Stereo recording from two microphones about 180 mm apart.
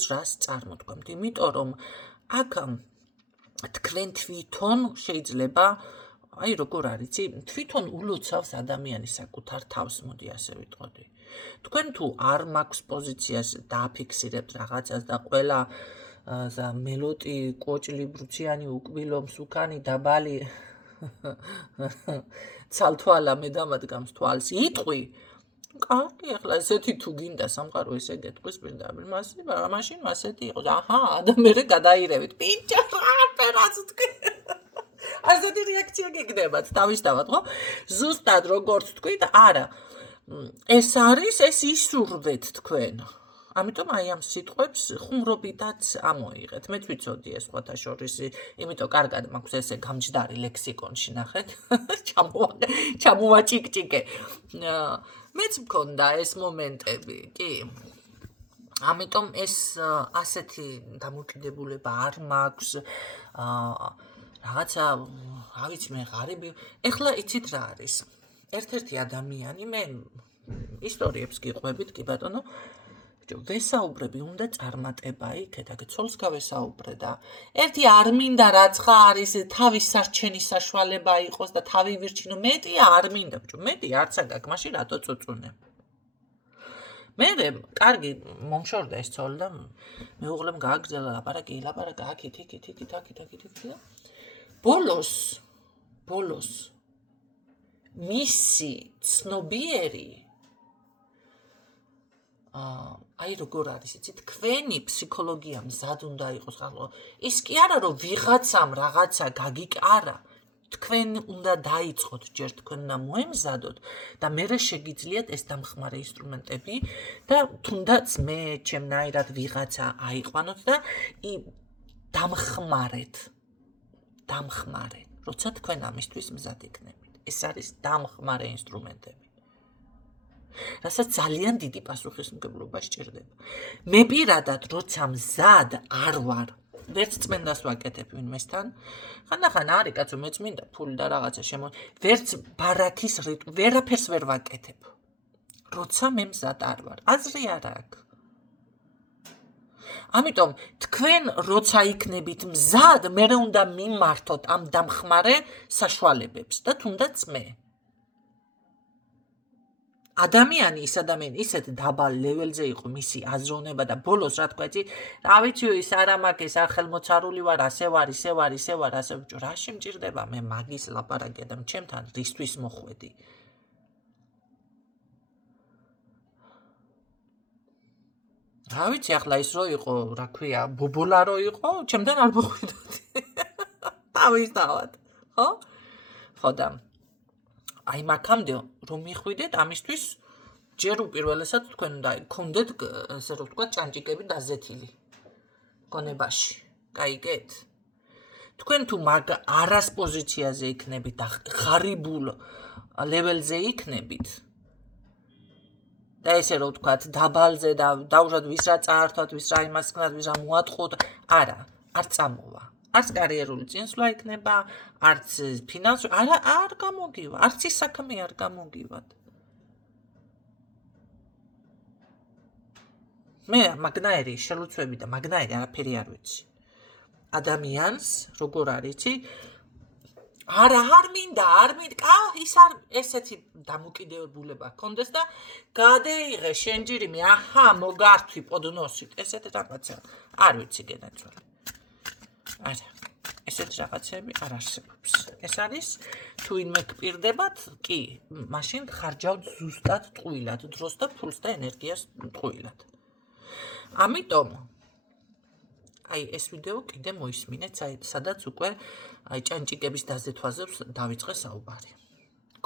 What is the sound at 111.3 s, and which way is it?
Speech, 25° right (ahead or behind).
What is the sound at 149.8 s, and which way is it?
Speech, 25° right (ahead or behind).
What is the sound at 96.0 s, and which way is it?
Speech, 30° right (ahead or behind).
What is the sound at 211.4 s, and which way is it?
Speech, 25° right (ahead or behind).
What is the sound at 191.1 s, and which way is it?
Speech, 30° right (ahead or behind).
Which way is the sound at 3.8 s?
20° right (ahead or behind).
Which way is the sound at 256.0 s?
20° right (ahead or behind).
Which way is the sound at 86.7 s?
25° right (ahead or behind).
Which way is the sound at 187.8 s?
25° right (ahead or behind).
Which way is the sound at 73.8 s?
20° right (ahead or behind).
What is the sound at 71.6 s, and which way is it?
Speech, 25° right (ahead or behind).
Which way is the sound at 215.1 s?
25° right (ahead or behind).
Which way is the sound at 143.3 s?
20° right (ahead or behind).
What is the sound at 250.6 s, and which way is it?
Speech, 35° right (ahead or behind).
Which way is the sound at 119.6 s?
25° right (ahead or behind).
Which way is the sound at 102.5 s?
25° right (ahead or behind).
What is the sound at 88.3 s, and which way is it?
Speech, 20° right (ahead or behind).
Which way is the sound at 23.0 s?
20° right (ahead or behind).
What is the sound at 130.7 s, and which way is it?
Speech, 25° right (ahead or behind).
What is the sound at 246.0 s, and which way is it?
Speech, 20° right (ahead or behind).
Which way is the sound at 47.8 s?
20° right (ahead or behind).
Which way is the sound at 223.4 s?
25° right (ahead or behind).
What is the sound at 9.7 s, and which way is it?
Speech, 25° right (ahead or behind).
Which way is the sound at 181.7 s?
25° right (ahead or behind).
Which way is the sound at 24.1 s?
25° right (ahead or behind).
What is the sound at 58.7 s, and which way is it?
Speech, 20° right (ahead or behind).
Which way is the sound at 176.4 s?
25° right (ahead or behind).